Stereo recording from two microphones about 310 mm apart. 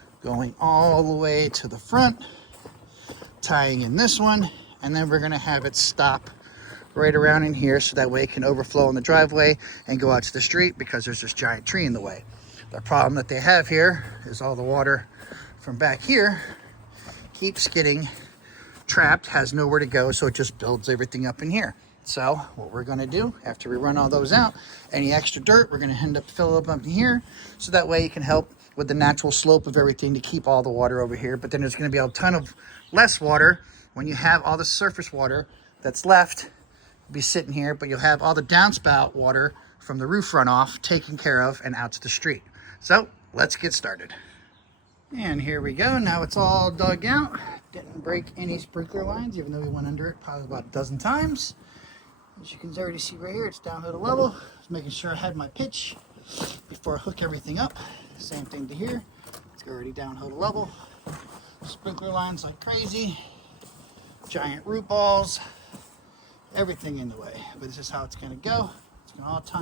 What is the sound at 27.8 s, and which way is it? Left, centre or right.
A man's voice, right.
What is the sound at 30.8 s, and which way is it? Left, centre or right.
Speech, centre.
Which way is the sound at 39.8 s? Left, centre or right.
Centre.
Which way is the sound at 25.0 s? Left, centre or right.
Right.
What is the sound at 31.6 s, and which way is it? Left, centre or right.
Speech, centre.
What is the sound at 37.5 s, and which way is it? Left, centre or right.
Speech, centre.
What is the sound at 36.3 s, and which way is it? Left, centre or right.
Speech, right.